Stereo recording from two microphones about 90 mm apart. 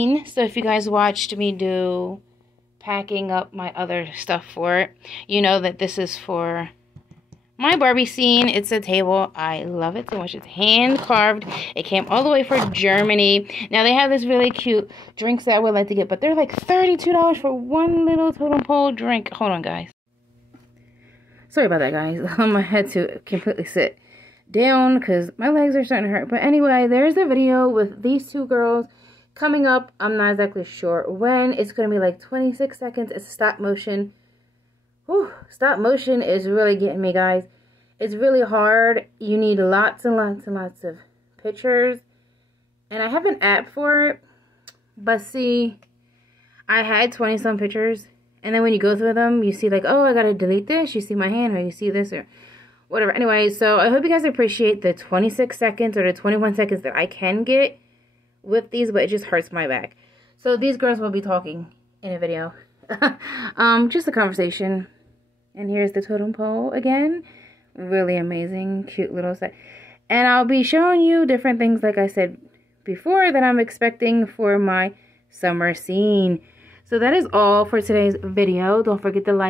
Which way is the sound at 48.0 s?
45° right (ahead or behind).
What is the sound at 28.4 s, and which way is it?
Speech, 55° right (ahead or behind).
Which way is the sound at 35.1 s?
25° right (ahead or behind).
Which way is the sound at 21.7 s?
30° right (ahead or behind).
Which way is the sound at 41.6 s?
35° right (ahead or behind).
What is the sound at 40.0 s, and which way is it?
Speech, 30° right (ahead or behind).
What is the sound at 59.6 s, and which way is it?
A woman's voice, 50° right (ahead or behind).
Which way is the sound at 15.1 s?
55° right (ahead or behind).